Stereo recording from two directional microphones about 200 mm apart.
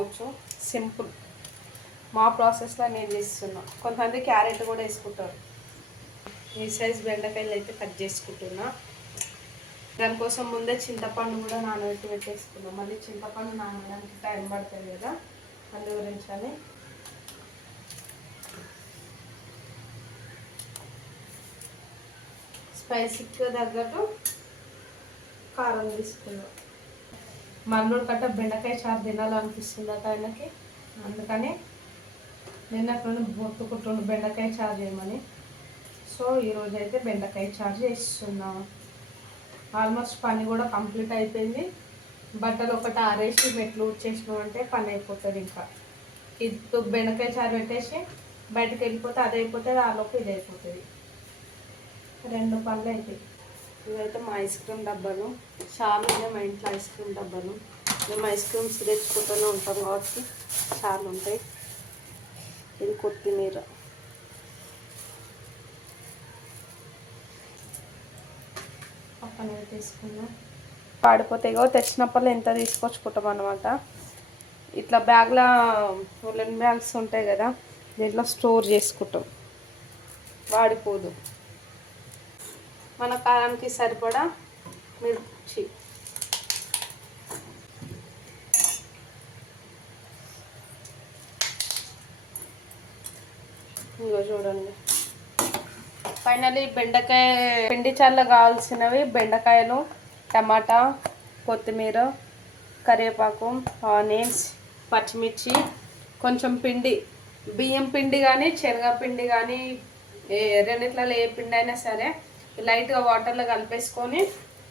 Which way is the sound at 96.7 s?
25° left (ahead or behind).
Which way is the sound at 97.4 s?
10° left (ahead or behind).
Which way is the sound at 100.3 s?
Centre (ahead or behind).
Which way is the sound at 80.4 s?
10° left (ahead or behind).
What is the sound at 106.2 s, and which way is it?
A woman's voice, 5° left (ahead or behind).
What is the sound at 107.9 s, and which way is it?
A woman's voice, centre (ahead or behind).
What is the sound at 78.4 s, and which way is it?
Speech, 25° left (ahead or behind).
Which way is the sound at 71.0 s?
5° left (ahead or behind).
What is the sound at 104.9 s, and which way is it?
Speech, 20° left (ahead or behind).